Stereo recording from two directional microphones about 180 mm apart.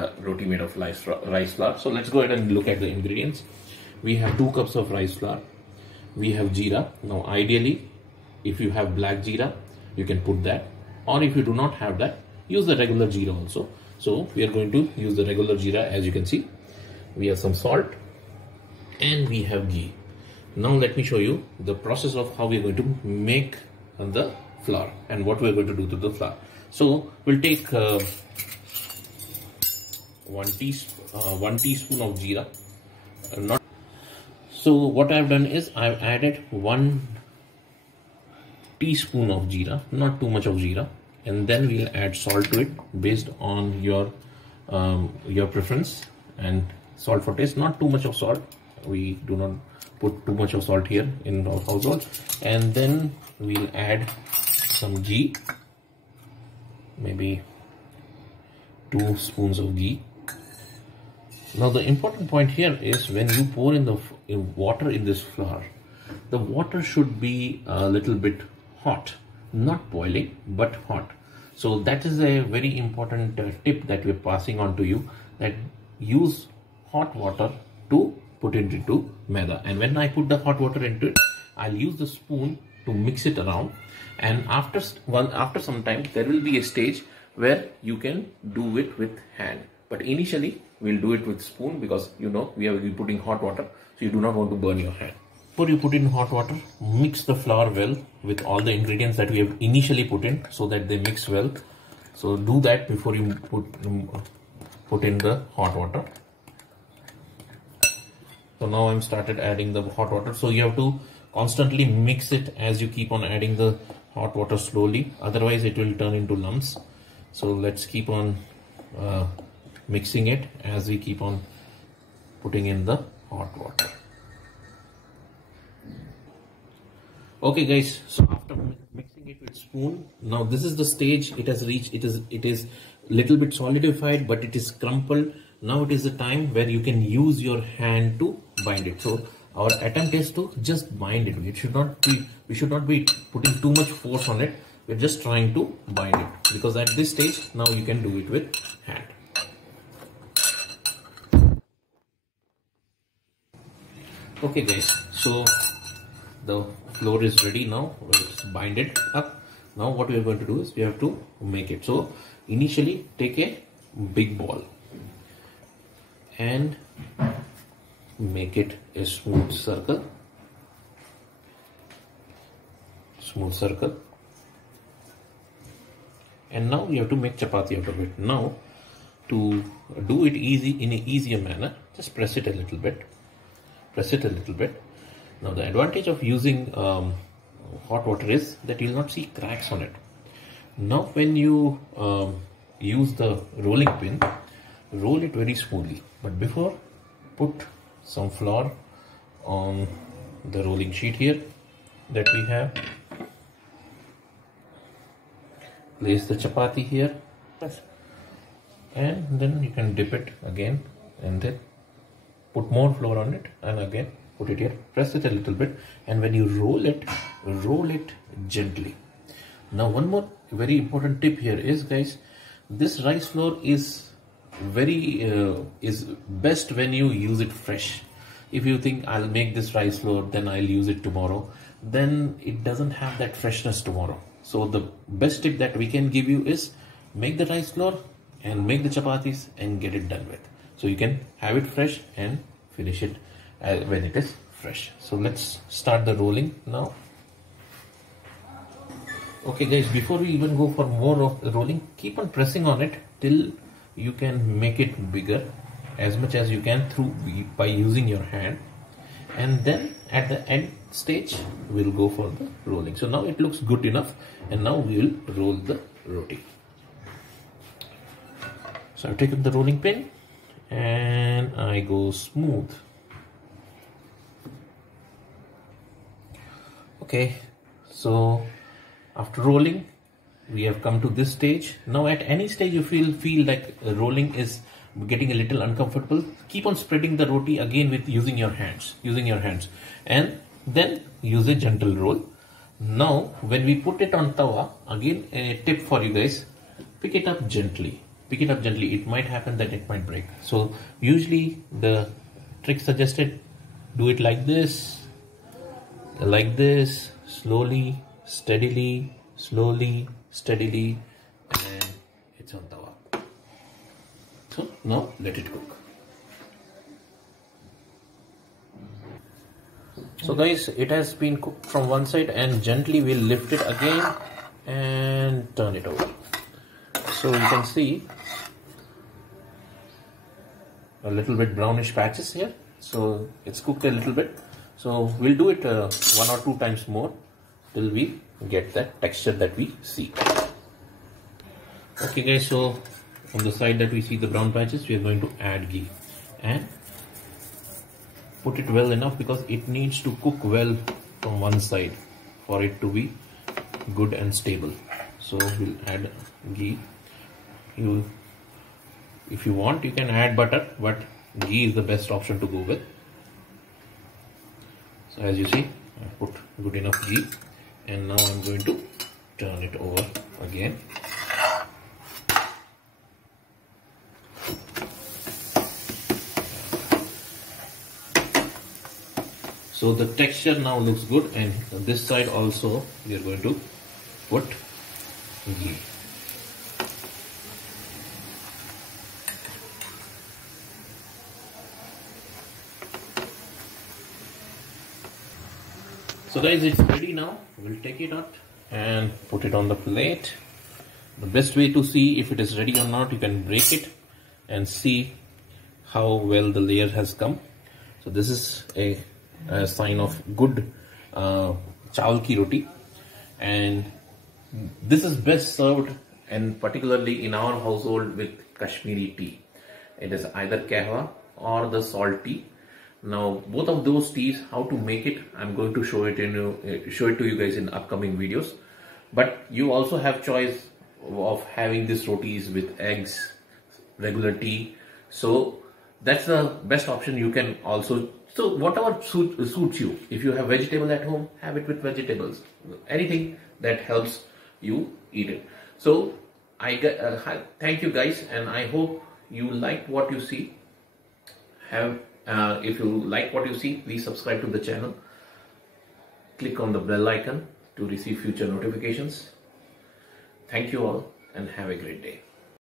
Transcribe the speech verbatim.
roti made of rice, rice flour. So let's go ahead and look at the ingredients. We have two cups of rice flour. We have jeera. Now ideally, if you have black jeera, you can put that, or if you do not have that, use the regular jeera also. So we are going to use the regular jeera. As you can see, we have some salt and we have ghee. Now let me show you the process of how we are going to make the flour and what we are going to do to the flour. So we'll take uh, one teaspoon, uh, one teaspoon of jeera. Uh, not so what I have done is I have added one teaspoon of jeera, not too much of jeera, and then we'll add salt to it based on your um, your preference, and salt for taste. Not too much of salt. We do not put too much of salt here in our household. And then we'll add some ghee, maybe two spoons of ghee. Now the important point here is when you pour in the in water in this flour, the water should be a little bit hot, not boiling but hot. So that is a very important uh, tip that we're passing on to you, that use hot water to put it into maida. And when I put the hot water into it, I'll use the spoon to mix it around, and after well, after some time there will be a stage where you can do it with hand, but initially we'll do it with spoon, because you know we are putting hot water, so you do not want to burn your hand. Before you put in hot water, mix the flour well with all the ingredients that we have initially put in, so that they mix well. So do that before you put put in the hot water. So now I'm started adding the hot water. So you have to constantly mix it as you keep on adding the hot water slowly, otherwise it will turn into lumps. So let's keep on uh, mixing it as we keep on putting in the hot water. Okay guys, so after mixing it with spoon, now this is the stage it has reached. It is it is little bit solidified, but it is crumpled. Now it is the time where you can use your hand to bind it. So our attempt is to just bind it. It should not be, we should not be putting too much force on it. We're just trying to bind it, because at this stage now you can do it with hand. Okay guys, so the flour is ready now. Let's bind it up. Now what we are going to do is we have to make it. So initially take a big ball and make it a smooth circle. Smooth circle. And now you have to make chapati out of it. Now to do it easy in an easier manner, just press it a little bit. Press it a little bit. Now the advantage of using um, hot water is that you will not see cracks on it. Now when you um, use the rolling pin, roll it very smoothly. But before, put some flour on the rolling sheet here that we have. Place the chapati here, and then you can dip it again, and then put more flour on it, and again put it here. Press it a little bit, and when you roll it, roll it gently. Now one more very important tip here is, guys, this rice flour is very uh, is best when you use it fresh. If you think I'll make this rice flour, then I'll use it tomorrow, then it doesn't have that freshness tomorrow. So the best tip that we can give you is make the rice flour and make the chapatis and get it done with. So you can have it fresh and finish it when it is fresh. So let's start the rolling now. Okay guys, before we even go for more of the rolling, keep on pressing on it till you can make it bigger as much as you can through by using your hand, and then at the end stage we'll go for the rolling. So now it looks good enough, and now we will roll the roti. So I've taken the rolling pin and I go smooth. Okay, so after rolling we have come to this stage. Now at any stage you feel feel like rolling is getting a little uncomfortable, keep on spreading the roti again with using your hands using your hands and then use a gentle roll. Now when we put it on tawa, again a tip for you guys, pick it up gently pick it up gently it might happen that it might break. So usually the trick suggested, do it like this like this slowly, steadily, slowly, steadily, and it's on tawa. So now let it cook. So guys, it has been cooked from one side, and gently we'll lift it again and turn it over. So you can see a little bit brownish patches here. So it's cooked a little bit. So we'll do it uh, one or two times more till we get that texture that we see. Okay guys, so on the side that we see the brown patches, we are going to add ghee and put it well enough, because it needs to cook well from one side for it to be good and stable. So we'll add ghee. You, if you want, you can add butter, but ghee is the best option to go with. So as you see, I put good enough ghee, and now I'm going to turn it over again. So the texture now looks good, and this side also we are going to put ghee. So guys, it's ready now. We'll take it out and put it on the plate. The best way to see if it is ready or not, you can break it and see how well the layer has come. So this is a, a sign of good uh, chawal ki roti, and this is best served, and particularly in our household, with Kashmiri tea. It is either kahwa or the salt tea. Now both of those teas, how to make it, I'm going to show it in uh, show it to you guys in upcoming videos. But you also have choice of having these rotis with eggs, regular tea. So that's the best option. You can also, so whatever suit, suits you. If you have vegetable at home, have it with vegetables. Anything that helps you eat it. So I uh, thank you guys, and I hope you like what you see. Have Uh, if you like what you see, please subscribe to the channel. Click on the bell icon to receive future notifications. Thank you all, and have a great day.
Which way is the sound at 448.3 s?
5° left (ahead or behind).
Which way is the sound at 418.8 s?
15° left (ahead or behind).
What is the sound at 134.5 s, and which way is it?
Speech, 35° left (ahead or behind).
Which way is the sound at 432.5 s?
10° left (ahead or behind).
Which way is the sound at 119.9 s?
30° left (ahead or behind).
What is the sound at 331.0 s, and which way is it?
Speech, 15° right (ahead or behind).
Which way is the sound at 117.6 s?
40° left (ahead or behind).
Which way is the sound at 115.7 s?
40° left (ahead or behind).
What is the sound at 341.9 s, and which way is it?
Speech, 35° left (ahead or behind).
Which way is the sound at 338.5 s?
20° right (ahead or behind).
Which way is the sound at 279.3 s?
35° left (ahead or behind).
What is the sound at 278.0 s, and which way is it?
Speech, 20° left (ahead or behind).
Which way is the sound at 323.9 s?
Centre (ahead or behind).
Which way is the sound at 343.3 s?
35° left (ahead or behind).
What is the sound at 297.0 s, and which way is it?
Speech, 20° left (ahead or behind).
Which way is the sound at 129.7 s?
15° left (ahead or behind).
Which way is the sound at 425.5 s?
Centre (ahead or behind).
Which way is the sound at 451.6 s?
Centre (ahead or behind).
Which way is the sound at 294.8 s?
35° left (ahead or behind).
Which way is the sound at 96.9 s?
35° left (ahead or behind).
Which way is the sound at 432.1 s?
Centre (ahead or behind).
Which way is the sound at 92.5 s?
15° left (ahead or behind).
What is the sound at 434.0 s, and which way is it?
Speech, 15° left (ahead or behind).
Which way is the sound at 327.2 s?
15° right (ahead or behind).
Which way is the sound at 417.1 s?
Centre (ahead or behind).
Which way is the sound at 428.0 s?
15° left (ahead or behind).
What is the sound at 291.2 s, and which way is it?
Speech, 35° left (ahead or behind).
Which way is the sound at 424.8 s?
15° left (ahead or behind).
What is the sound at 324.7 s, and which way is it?
Speech, 25° right (ahead or behind).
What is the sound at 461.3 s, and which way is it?
Speech, centre (ahead or behind).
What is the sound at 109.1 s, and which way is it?
Speech, 35° left (ahead or behind).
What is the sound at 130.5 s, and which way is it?
Speech, 30° left (ahead or behind).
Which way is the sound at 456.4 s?
Centre (ahead or behind).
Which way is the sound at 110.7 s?
35° left (ahead or behind).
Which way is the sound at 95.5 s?
35° left (ahead or behind).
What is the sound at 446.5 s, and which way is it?
Speech, centre (ahead or behind).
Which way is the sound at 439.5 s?
15° left (ahead or behind).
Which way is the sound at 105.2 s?
20° left (ahead or behind).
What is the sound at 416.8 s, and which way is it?
Speech, 15° left (ahead or behind).